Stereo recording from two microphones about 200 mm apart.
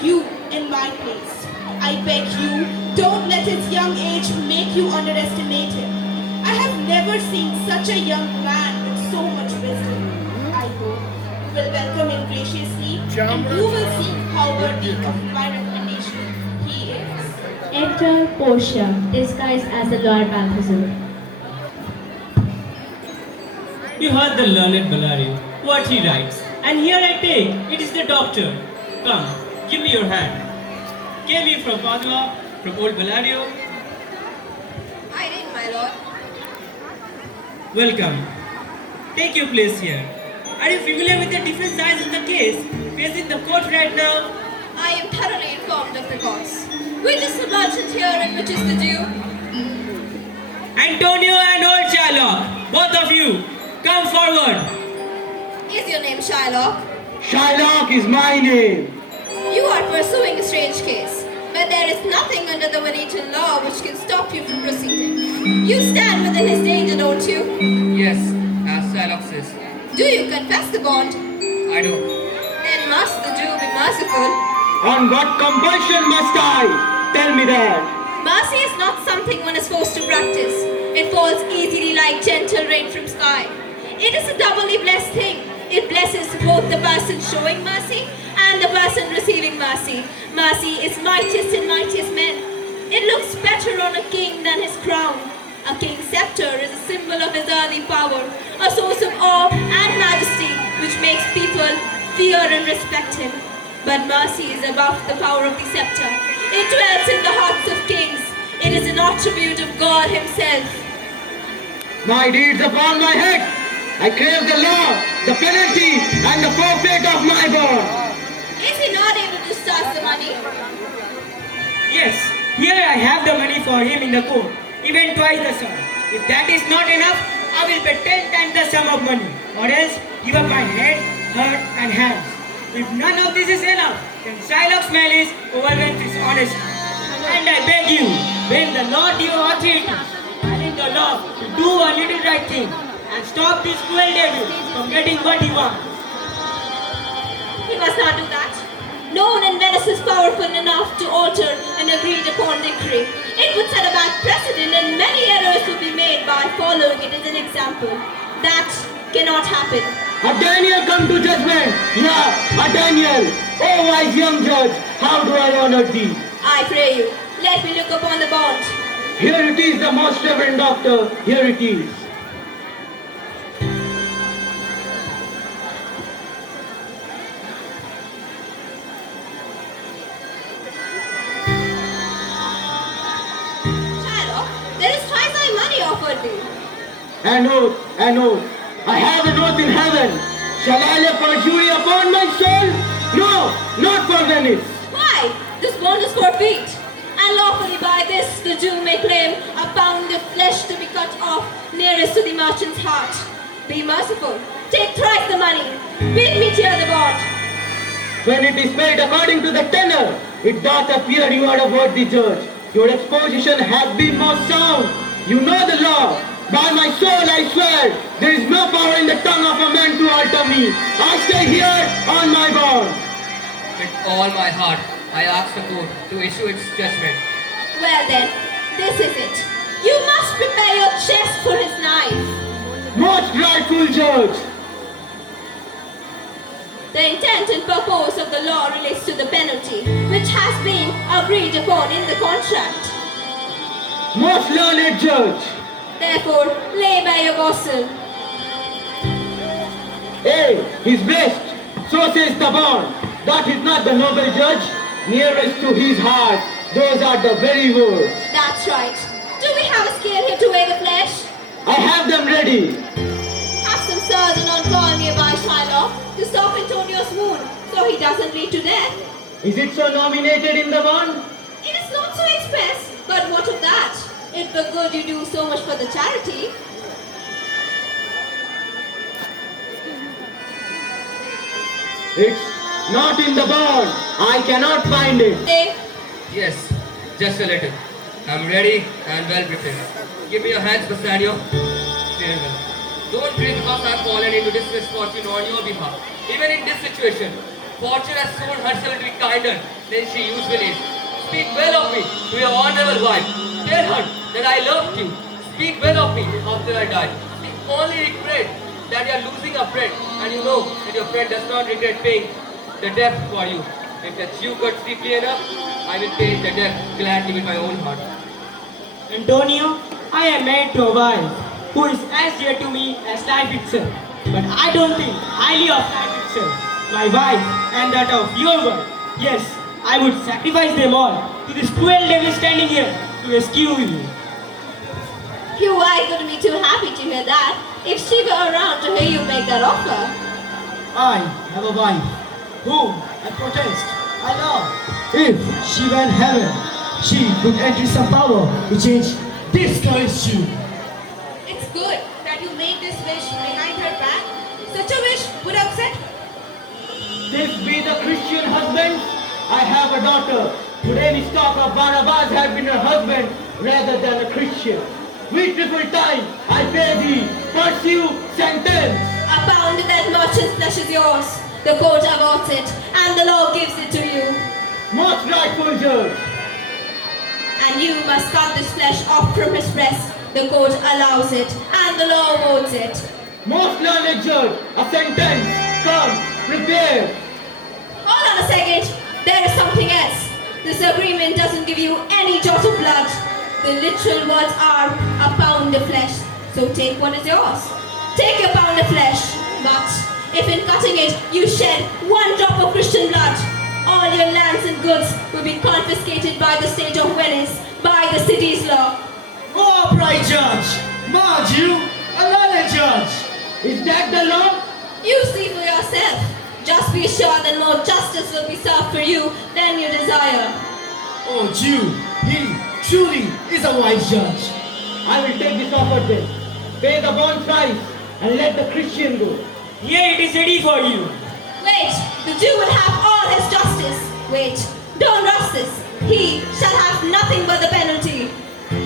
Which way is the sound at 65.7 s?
45° left (ahead or behind).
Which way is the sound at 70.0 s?
45° left (ahead or behind).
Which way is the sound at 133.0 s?
45° left (ahead or behind).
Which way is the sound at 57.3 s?
45° left (ahead or behind).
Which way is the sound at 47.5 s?
50° left (ahead or behind).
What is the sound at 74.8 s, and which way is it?
Music, 75° left (ahead or behind).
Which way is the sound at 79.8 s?
70° left (ahead or behind).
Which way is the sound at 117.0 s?
45° left (ahead or behind).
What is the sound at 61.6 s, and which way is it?
A man's voice, 45° left (ahead or behind).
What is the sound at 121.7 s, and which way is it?
A woman's voice, 45° left (ahead or behind).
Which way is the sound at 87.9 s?
75° left (ahead or behind).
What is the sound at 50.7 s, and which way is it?
A man's voice, 50° left (ahead or behind).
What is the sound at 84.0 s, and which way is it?
Music, 80° left.